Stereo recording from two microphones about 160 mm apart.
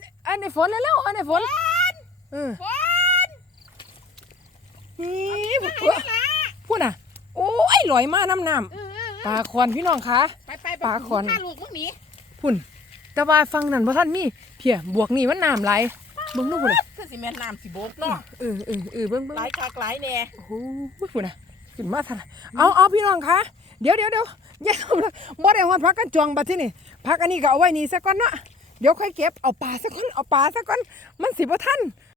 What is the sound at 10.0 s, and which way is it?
Speech, 30° right (ahead or behind).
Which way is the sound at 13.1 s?
25° right (ahead or behind).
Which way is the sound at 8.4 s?
15° right (ahead or behind).